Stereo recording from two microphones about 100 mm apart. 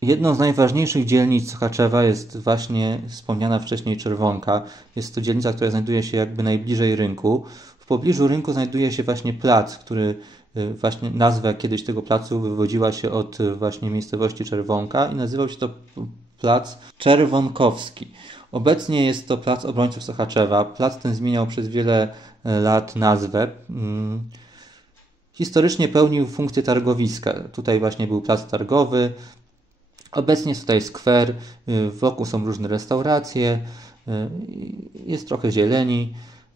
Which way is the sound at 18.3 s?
55° right (ahead or behind).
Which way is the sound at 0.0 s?
30° right (ahead or behind).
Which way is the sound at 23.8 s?
25° right (ahead or behind).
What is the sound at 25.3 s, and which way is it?
Speech, 40° right (ahead or behind).